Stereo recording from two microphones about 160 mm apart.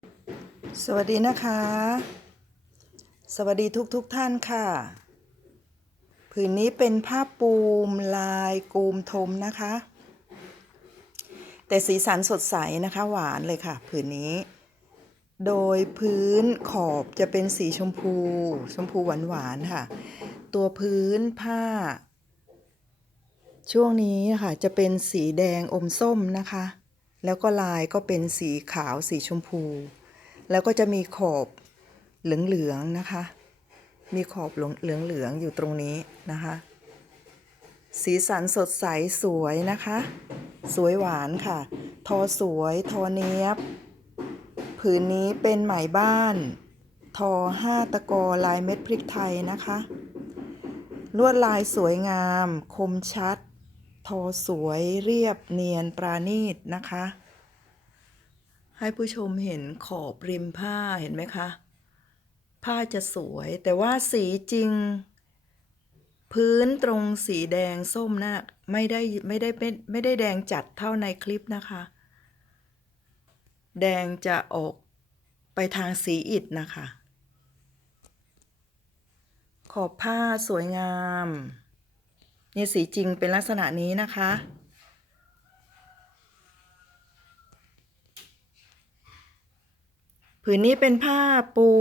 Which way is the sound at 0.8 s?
15° right (ahead or behind).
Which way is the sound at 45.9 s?
20° right (ahead or behind).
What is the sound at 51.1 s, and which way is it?
A woman's voice, 20° right (ahead or behind).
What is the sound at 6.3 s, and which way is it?
Speech, 15° right (ahead or behind).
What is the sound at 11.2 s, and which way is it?
Speech, 15° right (ahead or behind).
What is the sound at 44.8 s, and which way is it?
A woman's voice, 20° right (ahead or behind).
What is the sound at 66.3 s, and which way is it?
A woman's voice, 15° left (ahead or behind).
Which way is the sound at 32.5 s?
10° right (ahead or behind).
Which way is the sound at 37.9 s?
5° right (ahead or behind).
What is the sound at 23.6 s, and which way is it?
A woman's voice, 5° right (ahead or behind).